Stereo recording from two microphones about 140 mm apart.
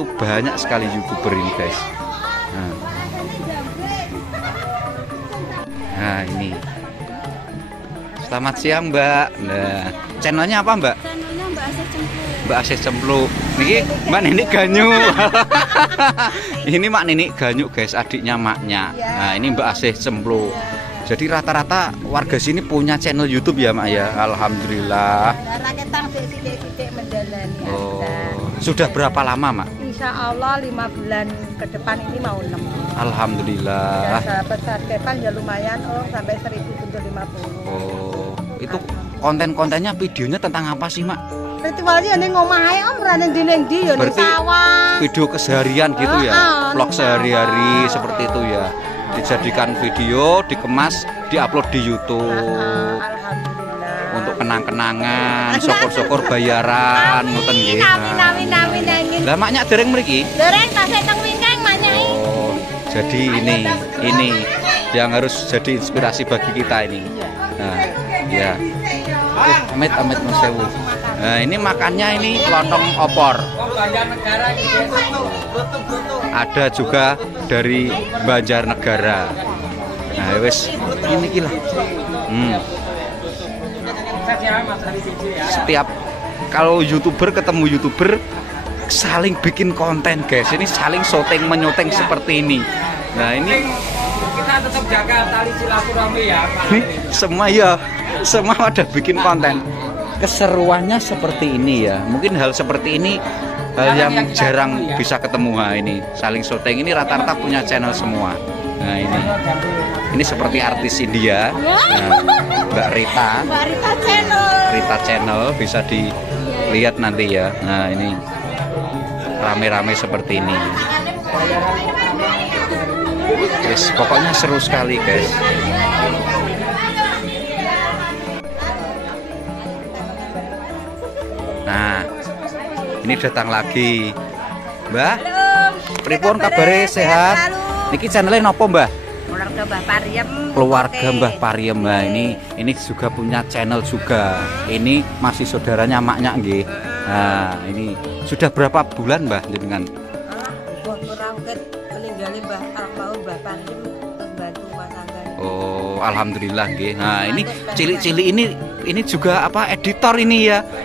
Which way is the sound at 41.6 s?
20° left (ahead or behind).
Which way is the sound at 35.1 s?
15° left (ahead or behind).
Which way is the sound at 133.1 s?
15° left (ahead or behind).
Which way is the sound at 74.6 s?
30° left (ahead or behind).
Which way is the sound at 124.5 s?
15° left (ahead or behind).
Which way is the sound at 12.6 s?
Centre (ahead or behind).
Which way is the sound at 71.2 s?
10° left (ahead or behind).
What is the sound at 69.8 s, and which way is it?
Speech, 35° left (ahead or behind).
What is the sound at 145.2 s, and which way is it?
Speech, 25° right (ahead or behind).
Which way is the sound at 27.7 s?
5° left (ahead or behind).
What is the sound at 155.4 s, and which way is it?
Speech, 5° left (ahead or behind).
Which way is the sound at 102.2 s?
5° left (ahead or behind).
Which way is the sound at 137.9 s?
5° right (ahead or behind).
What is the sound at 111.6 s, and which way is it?
Speech, 35° left (ahead or behind).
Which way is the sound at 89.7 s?
5° left (ahead or behind).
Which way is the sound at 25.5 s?
25° left (ahead or behind).